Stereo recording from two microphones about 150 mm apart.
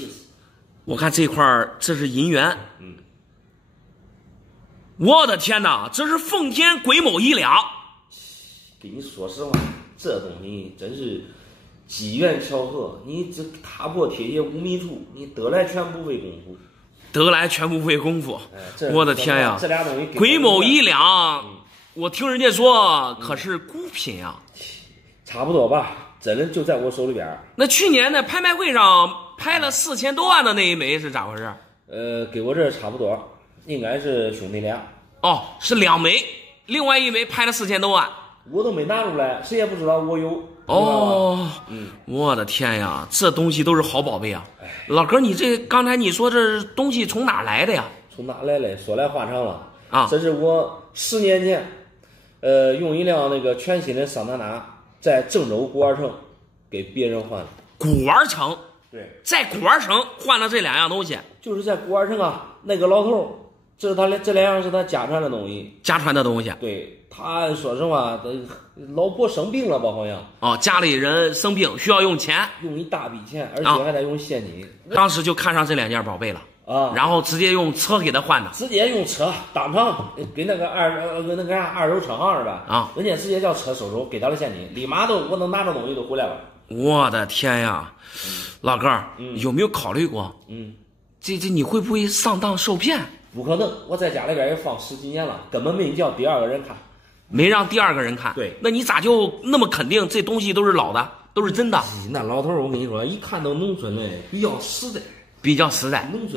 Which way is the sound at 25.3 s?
15° right (ahead or behind).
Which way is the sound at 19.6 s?
20° right (ahead or behind).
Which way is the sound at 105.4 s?
5° right (ahead or behind).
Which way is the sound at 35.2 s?
5° right (ahead or behind).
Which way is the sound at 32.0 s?
15° right (ahead or behind).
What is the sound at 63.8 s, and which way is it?
A man's voice, 5° right (ahead or behind).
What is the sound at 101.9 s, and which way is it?
Speech, 20° right (ahead or behind).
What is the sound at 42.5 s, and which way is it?
Speech, centre (ahead or behind).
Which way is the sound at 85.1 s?
15° right (ahead or behind).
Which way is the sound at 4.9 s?
Centre (ahead or behind).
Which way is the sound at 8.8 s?
10° right (ahead or behind).